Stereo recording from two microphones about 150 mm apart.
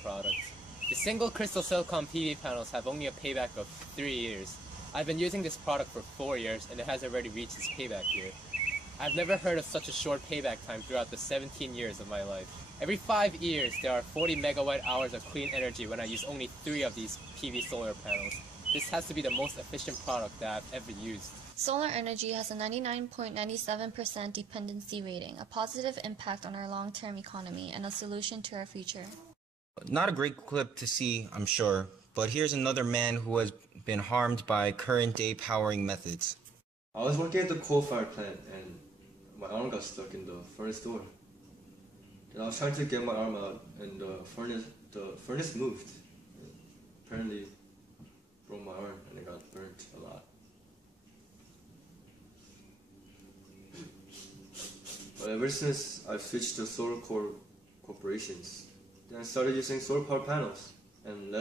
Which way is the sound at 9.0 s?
Centre (ahead or behind).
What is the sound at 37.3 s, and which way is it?
Speech, 15° right (ahead or behind).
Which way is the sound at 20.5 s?
Centre (ahead or behind).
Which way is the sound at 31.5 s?
5° right (ahead or behind).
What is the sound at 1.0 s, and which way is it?
Speech, centre (ahead or behind).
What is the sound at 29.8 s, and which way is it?
Speech, 5° left (ahead or behind).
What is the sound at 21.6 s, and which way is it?
A woman's voice, 45° right (ahead or behind).